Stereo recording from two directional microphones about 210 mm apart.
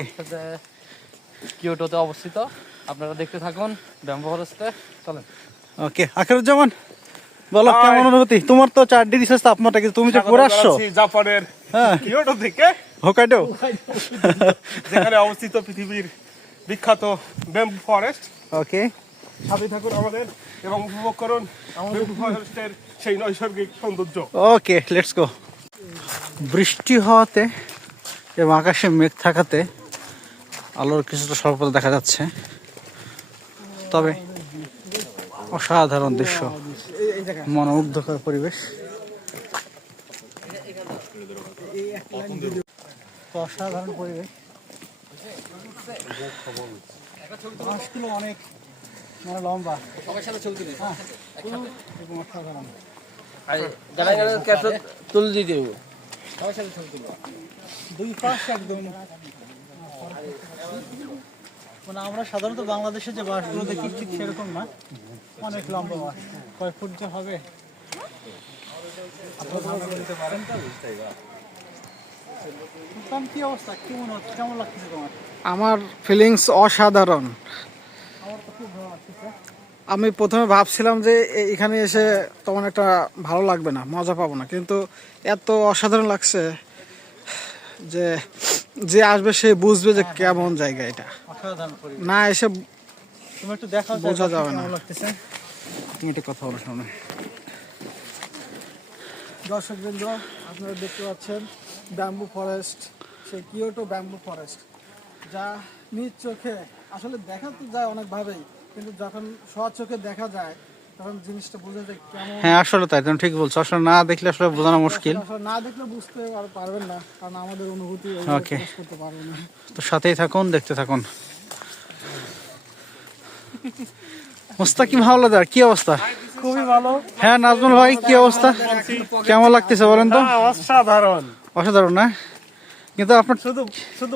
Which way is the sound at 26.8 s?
10° left (ahead or behind).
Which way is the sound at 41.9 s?
45° left (ahead or behind).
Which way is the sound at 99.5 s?
10° left (ahead or behind).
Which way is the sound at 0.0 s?
Centre (ahead or behind).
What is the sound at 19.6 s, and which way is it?
Speech, 25° left (ahead or behind).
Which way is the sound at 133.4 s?
15° left (ahead or behind).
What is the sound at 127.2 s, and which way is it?
Speech, 5° left (ahead or behind).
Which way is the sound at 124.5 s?
5° left (ahead or behind).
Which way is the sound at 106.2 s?
10° left (ahead or behind).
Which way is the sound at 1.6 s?
Centre (ahead or behind).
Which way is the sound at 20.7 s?
5° left (ahead or behind).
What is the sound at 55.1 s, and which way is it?
Speech, 20° right (ahead or behind).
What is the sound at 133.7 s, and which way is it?
Speech, 5° left (ahead or behind).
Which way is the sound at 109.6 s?
10° left (ahead or behind).